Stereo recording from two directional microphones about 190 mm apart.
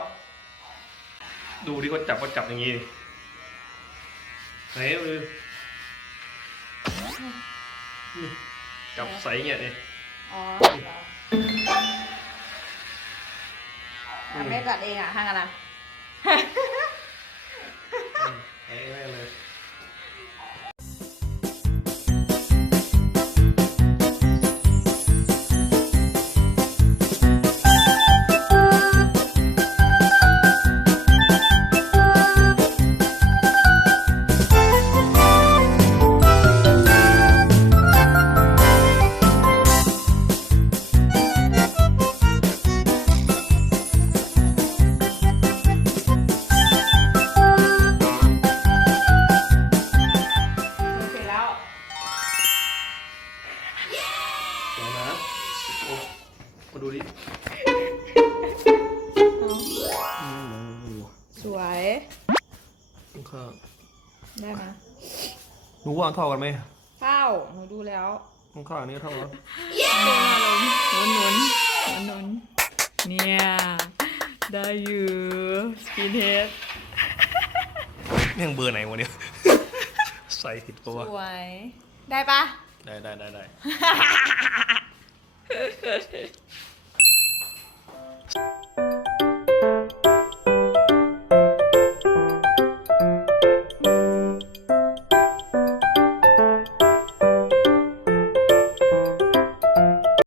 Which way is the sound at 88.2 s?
Centre (ahead or behind).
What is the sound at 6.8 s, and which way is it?
Music, centre (ahead or behind).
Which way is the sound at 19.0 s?
10° right (ahead or behind).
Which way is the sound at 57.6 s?
Centre (ahead or behind).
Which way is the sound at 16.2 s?
20° right (ahead or behind).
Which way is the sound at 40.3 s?
Centre (ahead or behind).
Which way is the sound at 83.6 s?
5° left (ahead or behind).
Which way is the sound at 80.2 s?
5° right (ahead or behind).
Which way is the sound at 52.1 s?
5° left (ahead or behind).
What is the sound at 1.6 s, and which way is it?
Speech, 5° right (ahead or behind).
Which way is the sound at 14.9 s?
20° right (ahead or behind).